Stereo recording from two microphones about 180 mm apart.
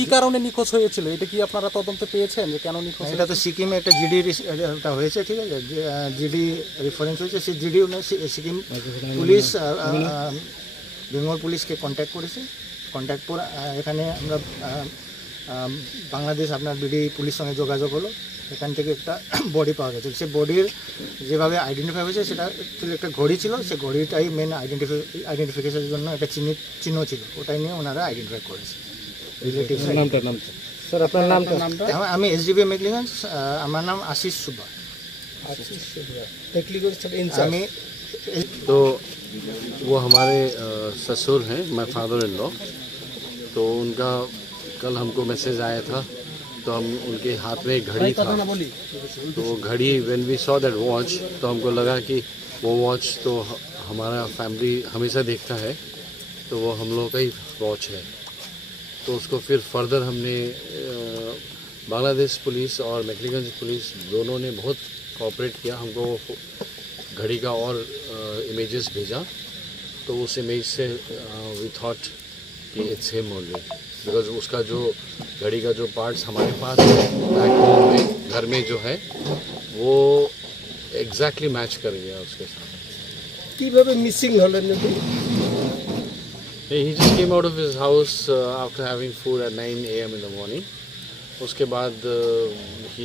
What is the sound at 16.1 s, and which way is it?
Speech, 5° left (ahead or behind).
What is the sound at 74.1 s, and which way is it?
Speech, 5° left (ahead or behind).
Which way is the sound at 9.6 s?
5° left (ahead or behind).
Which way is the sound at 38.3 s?
10° left (ahead or behind).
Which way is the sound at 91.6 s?
5° left (ahead or behind).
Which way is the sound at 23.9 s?
10° left (ahead or behind).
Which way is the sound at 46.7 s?
15° left (ahead or behind).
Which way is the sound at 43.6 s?
10° left (ahead or behind).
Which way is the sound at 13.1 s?
10° left (ahead or behind).